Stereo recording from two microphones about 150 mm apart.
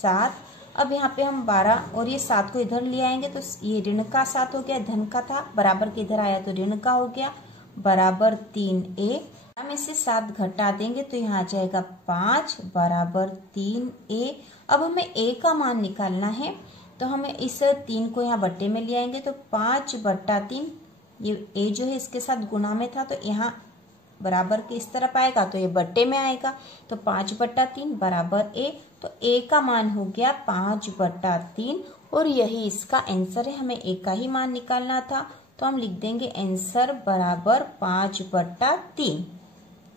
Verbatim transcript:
सात। अब यहाँ पे हम बारह और ये सात को इधर ले आएंगे तो ये ऋण का सात हो गया, धन का था, बराबर के इधर आया तो ऋण का हो गया, बराबर तीन ए। हम इससे सात घटा देंगे तो यहाँ आ जाएगा पाँच बराबर तीन ए। अब हमें ए का मान निकालना है तो हमें इस तीन को यहाँ बट्टे में ले आएंगे तो पाँच बट्टा तीन, ये ए जो है इसके साथ गुना में था तो यहाँ बराबर के इस तरफ आएगा तो ये बट्टे में आएगा तो पाँच बट्टा तीन बराबर ए। तो ए का मान हो गया पाँच बट्टा तीन और यही इसका आंसर है। हमें ए का ही मान निकालना था तो हम लिख देंगे आंसर बराबर पाँच बट्टा तीन।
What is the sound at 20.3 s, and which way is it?
A woman's voice, 40° left (ahead or behind).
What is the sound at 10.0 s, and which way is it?
A woman's voice, 45° left (ahead or behind).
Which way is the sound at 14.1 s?
45° left (ahead or behind).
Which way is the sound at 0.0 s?
35° left (ahead or behind).